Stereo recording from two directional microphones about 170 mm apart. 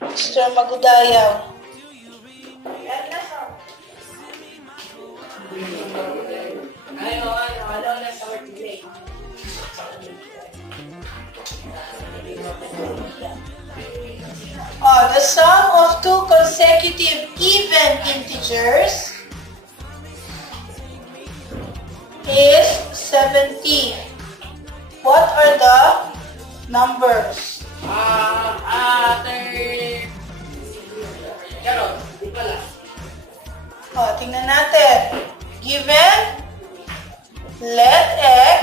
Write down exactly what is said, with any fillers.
Mister Magudayaw. Ayaw, ayaw, ayaw na sa workplace. Oh, the sum of two consecutive even integers is seventeen. What are the numbers? Ah, uh, ah, third. Ganon, di pala. Oh, tingnan natin. Given, let X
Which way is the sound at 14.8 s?
20° left (ahead or behind).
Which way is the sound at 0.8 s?
35° left (ahead or behind).